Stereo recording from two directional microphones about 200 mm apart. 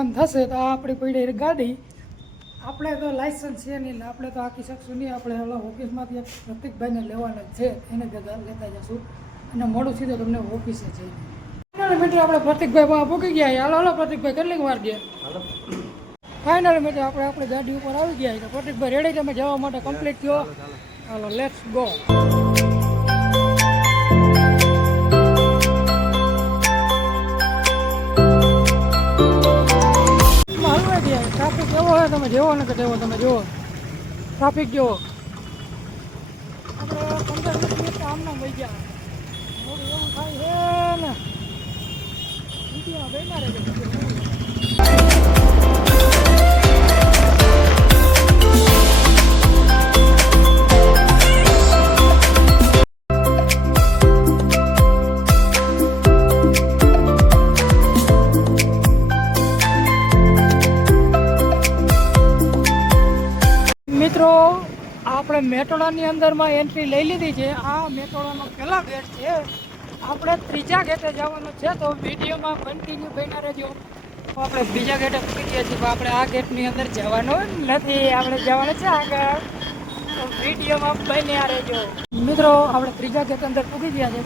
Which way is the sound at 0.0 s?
Centre (ahead or behind).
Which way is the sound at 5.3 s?
5° right (ahead or behind).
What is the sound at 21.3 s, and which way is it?
Speech, centre (ahead or behind).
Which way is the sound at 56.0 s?
Centre (ahead or behind).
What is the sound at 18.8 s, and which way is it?
A woman's voice, centre (ahead or behind).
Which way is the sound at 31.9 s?
5° left (ahead or behind).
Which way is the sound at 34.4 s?
5° left (ahead or behind).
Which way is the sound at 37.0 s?
20° right (ahead or behind).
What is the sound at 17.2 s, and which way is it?
Speech, 20° right (ahead or behind).